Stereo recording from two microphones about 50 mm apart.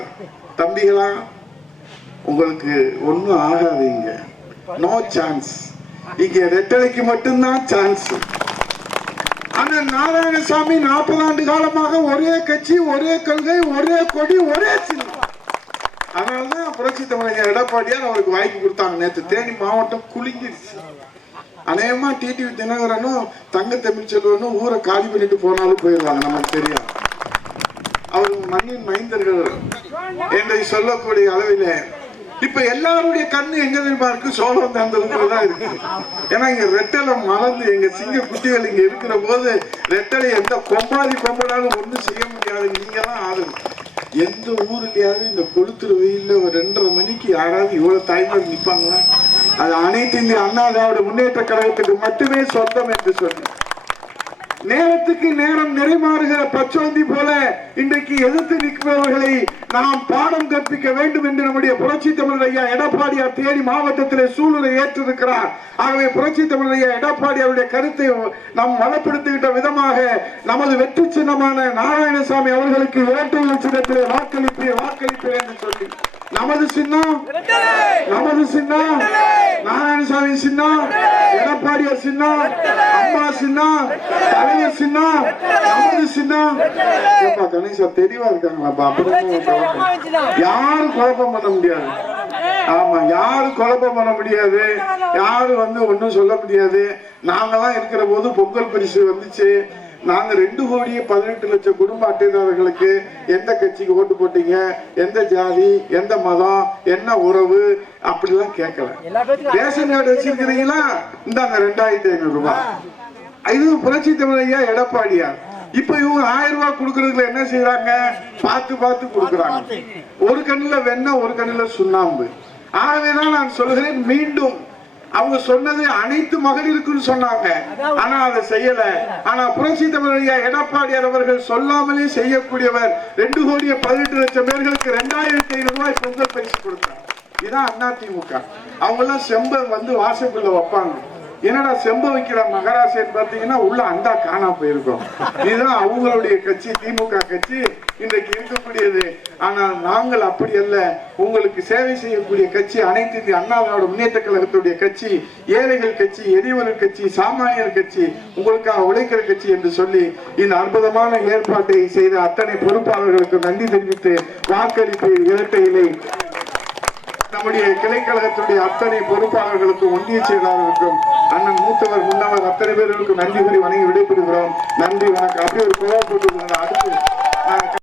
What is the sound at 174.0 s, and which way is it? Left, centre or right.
A man's voice, left.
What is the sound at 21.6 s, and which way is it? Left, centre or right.
A man's voice, centre.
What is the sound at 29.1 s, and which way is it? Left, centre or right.
A man's voice, left.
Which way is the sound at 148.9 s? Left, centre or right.
Left.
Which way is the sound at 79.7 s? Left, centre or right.
Centre.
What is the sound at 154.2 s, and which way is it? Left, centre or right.
A man's voice, left.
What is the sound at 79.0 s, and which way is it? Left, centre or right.
Speech, centre.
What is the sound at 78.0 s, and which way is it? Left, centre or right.
A man's voice, left.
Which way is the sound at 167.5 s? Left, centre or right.
Centre.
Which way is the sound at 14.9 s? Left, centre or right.
Left.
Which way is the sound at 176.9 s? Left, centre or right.
Centre.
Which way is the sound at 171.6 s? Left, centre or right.
Centre.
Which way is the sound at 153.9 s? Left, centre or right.
Centre.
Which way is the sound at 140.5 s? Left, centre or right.
Left.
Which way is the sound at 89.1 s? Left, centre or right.
Left.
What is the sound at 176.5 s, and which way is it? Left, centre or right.
Speech, centre.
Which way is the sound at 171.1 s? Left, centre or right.
Centre.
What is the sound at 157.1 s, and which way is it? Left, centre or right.
A man's voice, centre.